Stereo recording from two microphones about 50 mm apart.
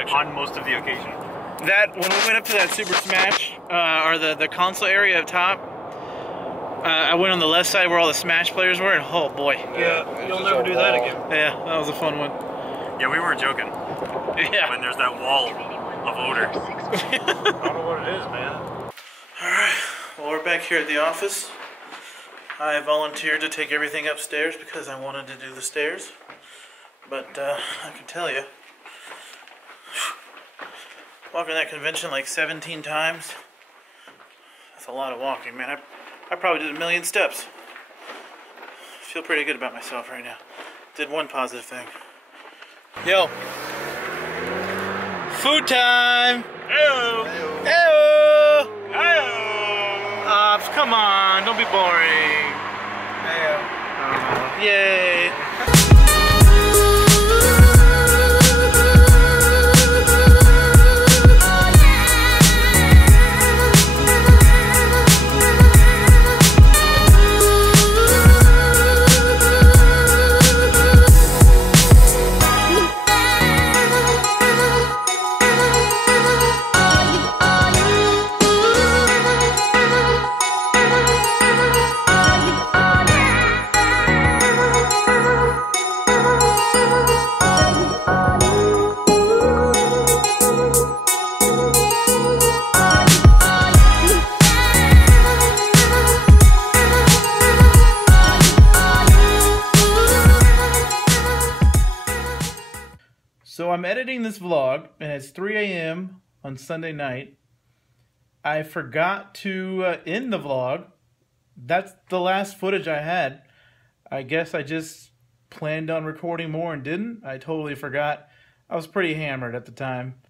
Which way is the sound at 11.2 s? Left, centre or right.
Centre.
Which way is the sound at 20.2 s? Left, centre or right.
Centre.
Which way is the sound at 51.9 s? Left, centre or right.
Centre.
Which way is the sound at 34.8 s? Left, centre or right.
Centre.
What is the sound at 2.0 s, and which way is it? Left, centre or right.
Speech, right.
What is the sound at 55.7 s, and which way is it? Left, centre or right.
Music, centre.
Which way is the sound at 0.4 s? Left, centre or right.
Left.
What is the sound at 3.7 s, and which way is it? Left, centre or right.
Speech, left.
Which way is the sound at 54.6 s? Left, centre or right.
Centre.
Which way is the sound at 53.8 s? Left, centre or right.
Centre.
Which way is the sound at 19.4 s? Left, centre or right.
Centre.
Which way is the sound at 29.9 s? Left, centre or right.
Centre.